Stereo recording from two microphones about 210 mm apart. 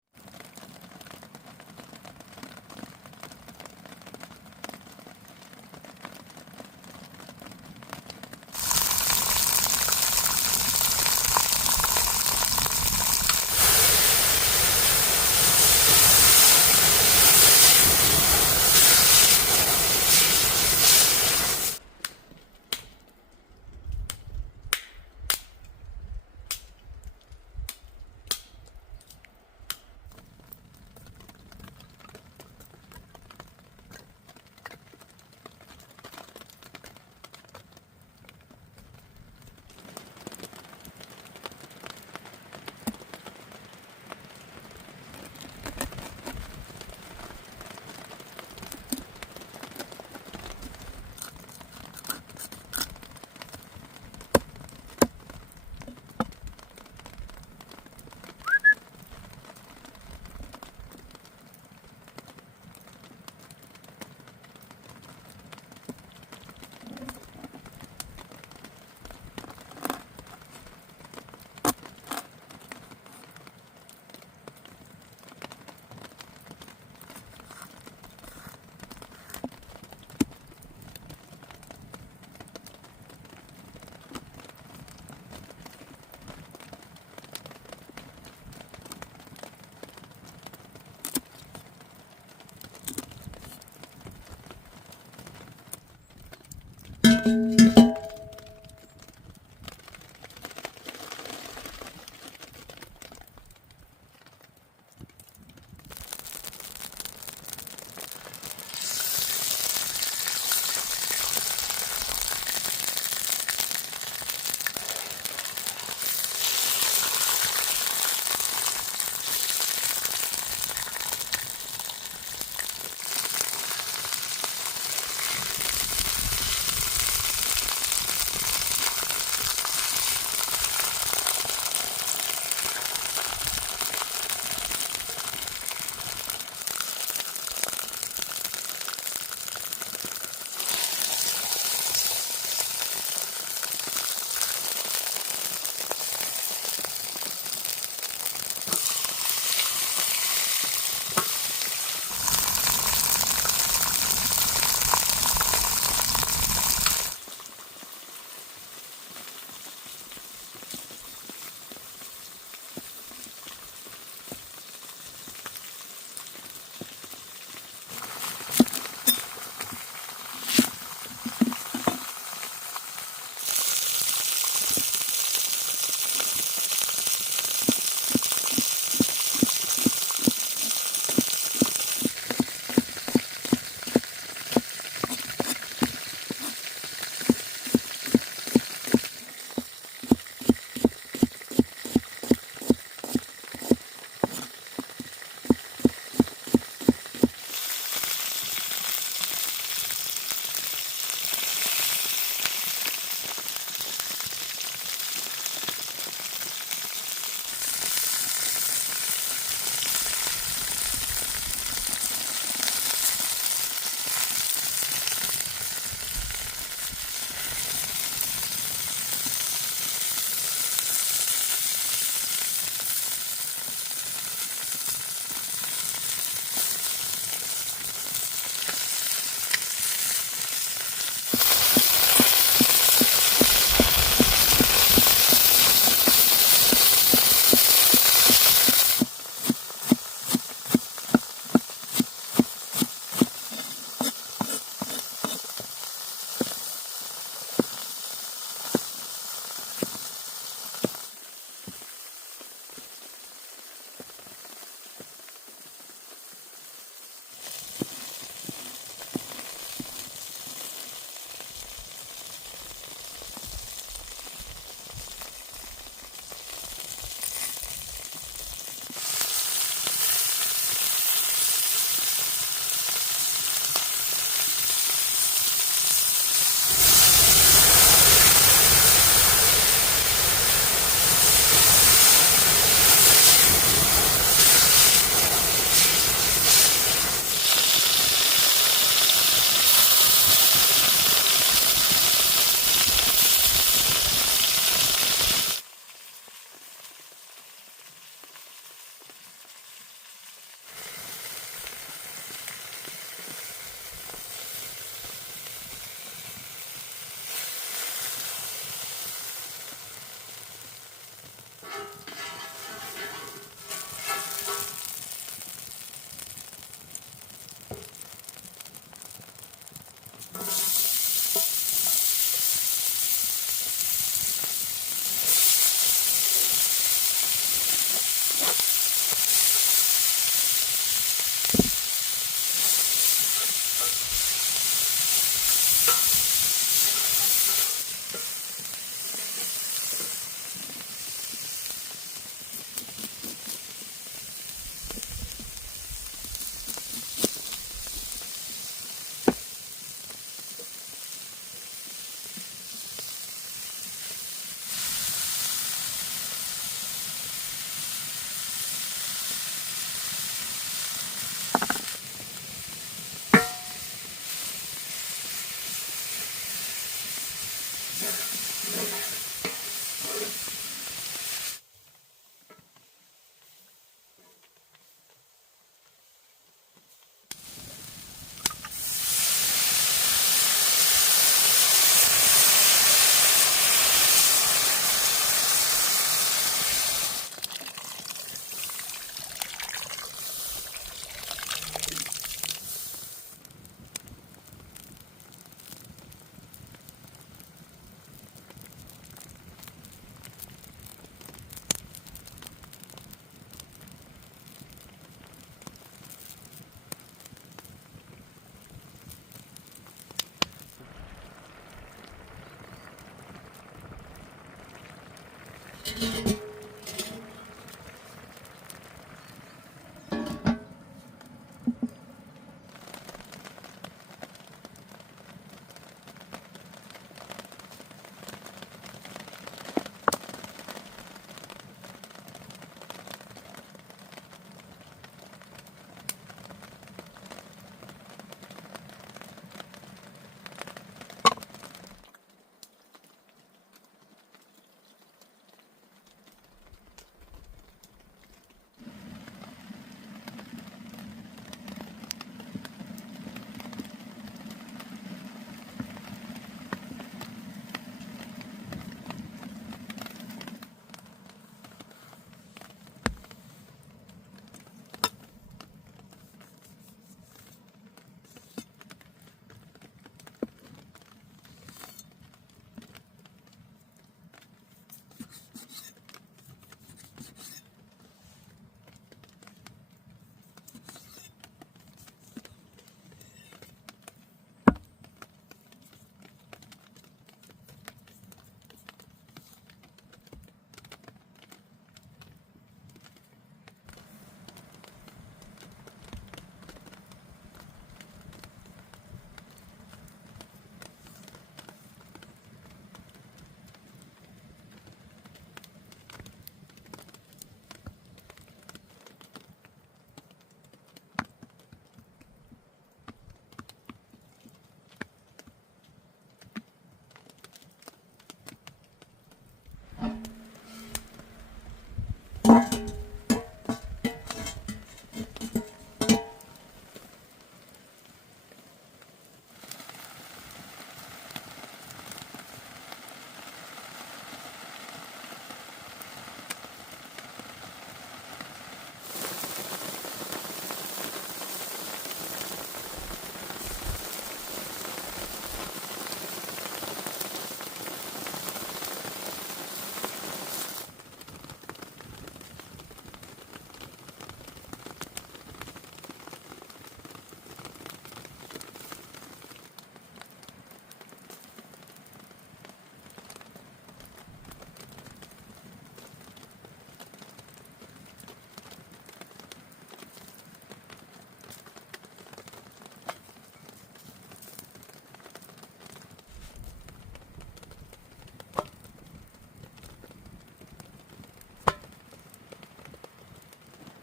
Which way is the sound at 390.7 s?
Centre (ahead or behind).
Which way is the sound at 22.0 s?
65° left (ahead or behind).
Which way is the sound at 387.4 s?
5° right (ahead or behind).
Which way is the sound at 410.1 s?
20° left (ahead or behind).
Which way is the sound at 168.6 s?
25° left (ahead or behind).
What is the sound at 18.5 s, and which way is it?
Vehicle, 5° left (ahead or behind).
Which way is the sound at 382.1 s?
Centre (ahead or behind).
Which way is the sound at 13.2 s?
5° right (ahead or behind).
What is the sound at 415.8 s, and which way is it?
Music, 25° right (ahead or behind).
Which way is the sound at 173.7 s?
30° right (ahead or behind).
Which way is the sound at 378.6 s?
5° right (ahead or behind).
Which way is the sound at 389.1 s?
Centre (ahead or behind).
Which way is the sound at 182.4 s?
15° left (ahead or behind).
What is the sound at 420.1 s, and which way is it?
Music, centre (ahead or behind).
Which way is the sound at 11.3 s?
5° left (ahead or behind).